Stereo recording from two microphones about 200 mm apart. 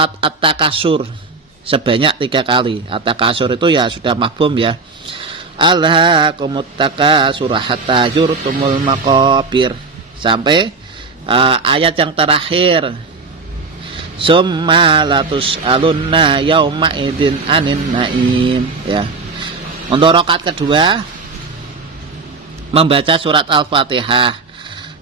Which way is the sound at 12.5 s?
25° right (ahead or behind).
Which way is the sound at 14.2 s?
25° right (ahead or behind).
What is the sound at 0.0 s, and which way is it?
Speech, 25° right (ahead or behind).